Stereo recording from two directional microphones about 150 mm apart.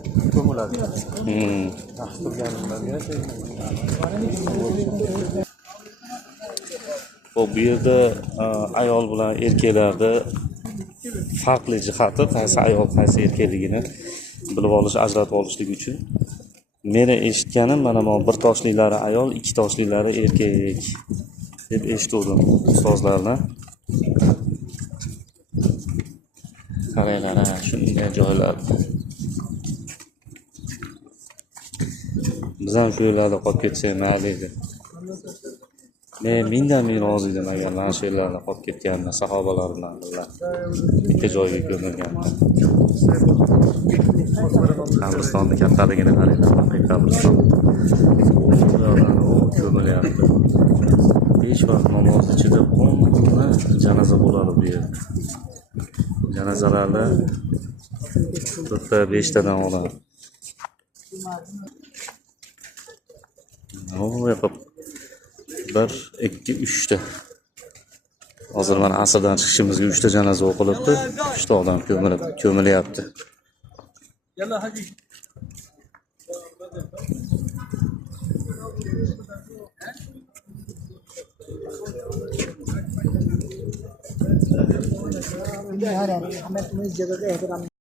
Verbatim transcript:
Cumulato. Hmm. Ah, sto bu yerda ayol bilan erkaklarda farqli jihati, qaysi ayol qaysi erkakligini bilib olish, ajratib olishlik uchun meni eshitganim mana bu bir toshliklari ayol, ikki toshliklari erkak deb eshitdim ustozlardan. Qaranglar, shunday joylar. Biz ham shu yerlarda qolib ketsak mayli edi. Men mendan men rozi edim agar mana shu yerlarda qolib ketganimda sahobalar bilan birga bitta joyga ko'milganimda. Qabristonni kattaligini qaranglar, qabriston. U ko'milyapti. Besh vaqt namoz ichida qonunli janoza bo'ladi bu yerda. Janozalarda to'rtta beshtadan oladi. Nima qilib bir, ikki, uchta. Hozir mana asrdan chiqishimizga uchta janoza o'qilibdi. uchta odam ko'milib, ko'milyapti.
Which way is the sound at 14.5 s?
35° left (ahead or behind).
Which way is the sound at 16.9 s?
40° left (ahead or behind).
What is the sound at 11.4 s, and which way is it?
Speech, 45° left (ahead or behind).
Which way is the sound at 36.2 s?
30° left (ahead or behind).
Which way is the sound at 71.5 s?
35° left (ahead or behind).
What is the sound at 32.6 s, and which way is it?
Speech, 30° left (ahead or behind).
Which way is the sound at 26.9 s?
40° left (ahead or behind).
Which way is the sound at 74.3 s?
10° right (ahead or behind).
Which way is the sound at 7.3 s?
35° left (ahead or behind).